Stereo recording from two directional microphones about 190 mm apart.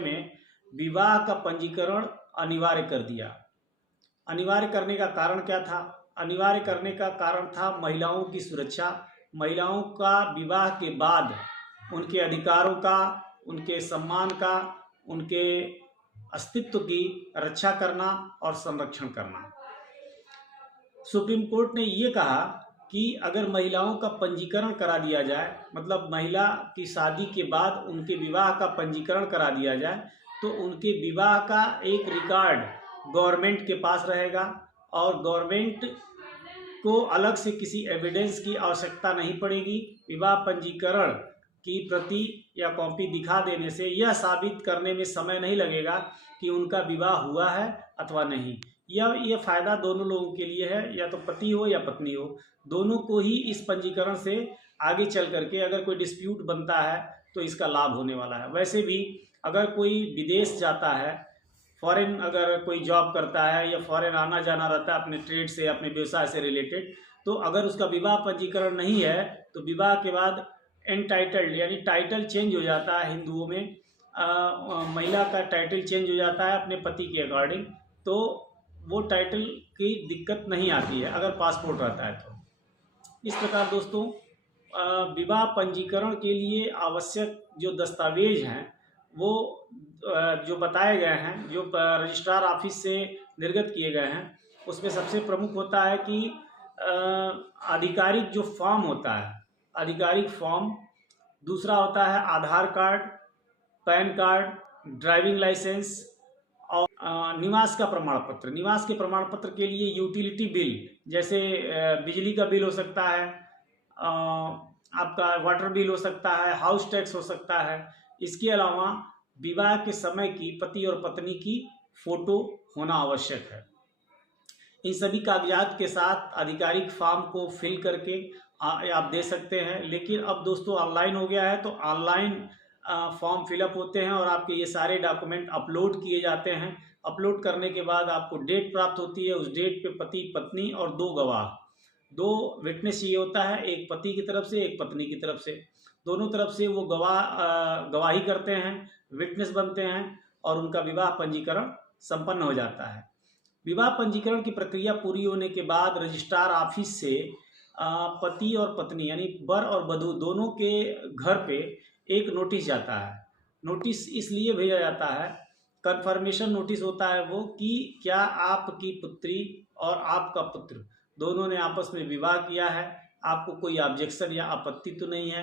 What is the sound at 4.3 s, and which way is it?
A man's voice, 20° right (ahead or behind).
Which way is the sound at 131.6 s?
20° right (ahead or behind).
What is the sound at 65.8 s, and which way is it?
A man's voice, 20° right (ahead or behind).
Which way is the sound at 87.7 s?
20° right (ahead or behind).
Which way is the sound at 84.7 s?
20° right (ahead or behind).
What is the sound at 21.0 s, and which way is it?
A man's voice, 20° right (ahead or behind).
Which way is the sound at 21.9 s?
20° right (ahead or behind).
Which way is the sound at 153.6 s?
20° right (ahead or behind).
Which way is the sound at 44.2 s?
20° right (ahead or behind).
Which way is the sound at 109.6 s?
20° right (ahead or behind).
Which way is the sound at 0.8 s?
15° right (ahead or behind).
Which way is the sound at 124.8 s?
20° right (ahead or behind).